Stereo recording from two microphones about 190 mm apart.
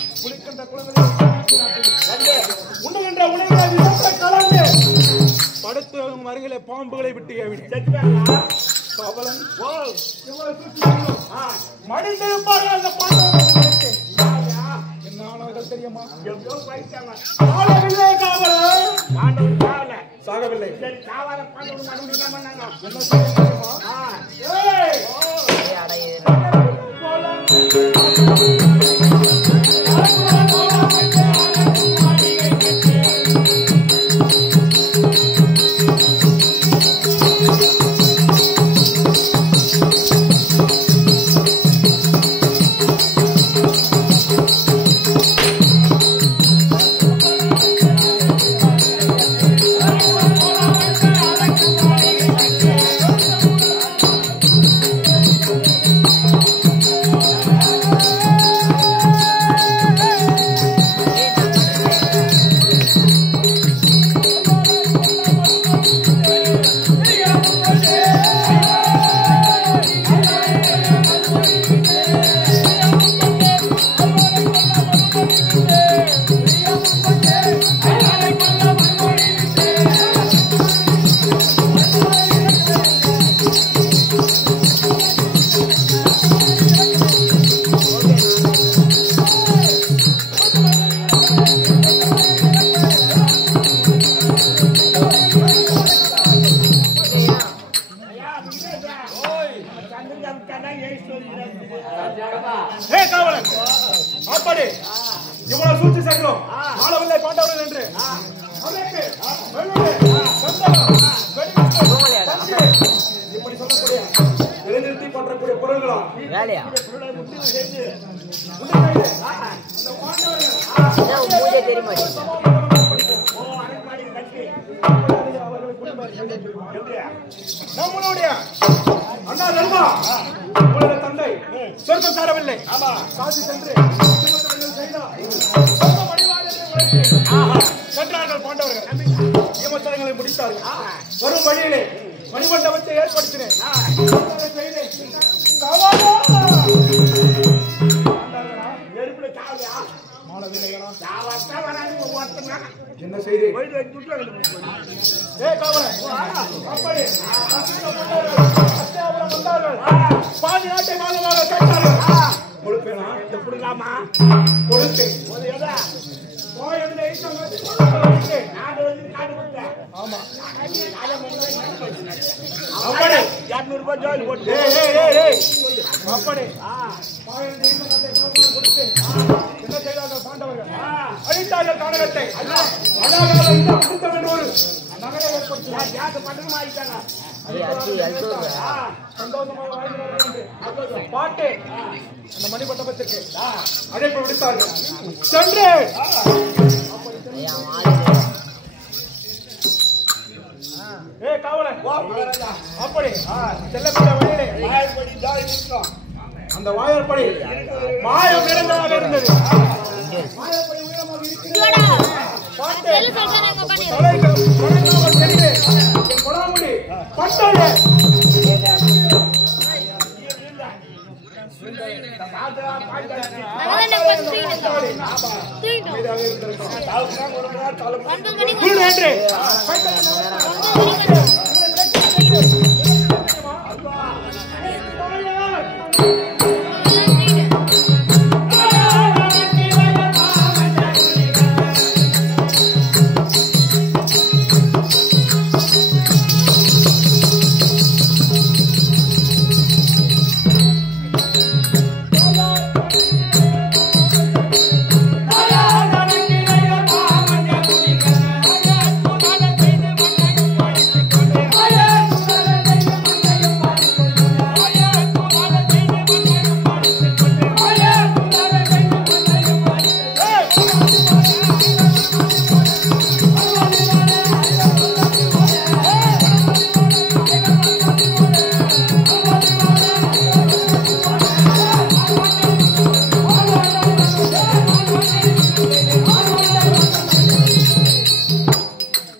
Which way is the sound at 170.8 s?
55° right (ahead or behind).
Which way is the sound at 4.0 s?
10° left (ahead or behind).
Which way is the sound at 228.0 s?
35° left (ahead or behind).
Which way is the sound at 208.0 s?
10° left (ahead or behind).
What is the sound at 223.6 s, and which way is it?
Chatter, 35° left (ahead or behind).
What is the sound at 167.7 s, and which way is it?
Music, 5° right (ahead or behind).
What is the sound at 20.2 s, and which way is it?
Speech, 15° left (ahead or behind).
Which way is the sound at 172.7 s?
5° left (ahead or behind).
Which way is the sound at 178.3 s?
5° left (ahead or behind).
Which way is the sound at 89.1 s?
10° right (ahead or behind).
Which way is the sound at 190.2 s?
10° right (ahead or behind).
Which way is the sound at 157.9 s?
10° right (ahead or behind).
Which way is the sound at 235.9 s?
Centre (ahead or behind).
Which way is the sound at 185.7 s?
15° right (ahead or behind).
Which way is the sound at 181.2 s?
Centre (ahead or behind).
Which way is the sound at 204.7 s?
25° left (ahead or behind).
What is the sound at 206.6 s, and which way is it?
A man's voice, 10° left (ahead or behind).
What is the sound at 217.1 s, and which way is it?
A man's voice, 5° left (ahead or behind).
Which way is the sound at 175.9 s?
10° right (ahead or behind).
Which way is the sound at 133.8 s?
Centre (ahead or behind).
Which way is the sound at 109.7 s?
5° right (ahead or behind).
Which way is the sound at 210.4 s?
20° right (ahead or behind).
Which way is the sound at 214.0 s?
Centre (ahead or behind).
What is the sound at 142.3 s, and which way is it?
Speech, 10° left (ahead or behind).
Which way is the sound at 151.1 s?
10° left (ahead or behind).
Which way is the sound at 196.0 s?
10° right (ahead or behind).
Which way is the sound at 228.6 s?
Centre (ahead or behind).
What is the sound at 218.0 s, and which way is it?
Music, 10° right (ahead or behind).